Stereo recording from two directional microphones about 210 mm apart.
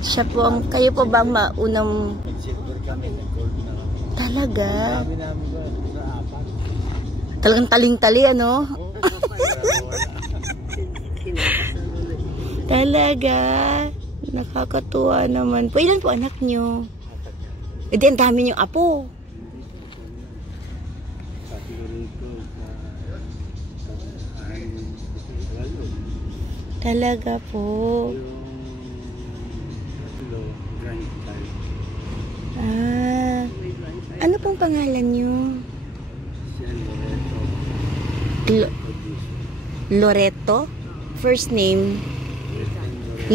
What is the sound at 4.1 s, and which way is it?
Speech, 20° right (ahead or behind).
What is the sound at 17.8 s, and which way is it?
Speech, 35° right (ahead or behind).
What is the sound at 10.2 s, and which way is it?
Honk, 15° right (ahead or behind).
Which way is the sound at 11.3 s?
10° right (ahead or behind).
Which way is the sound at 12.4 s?
30° right (ahead or behind).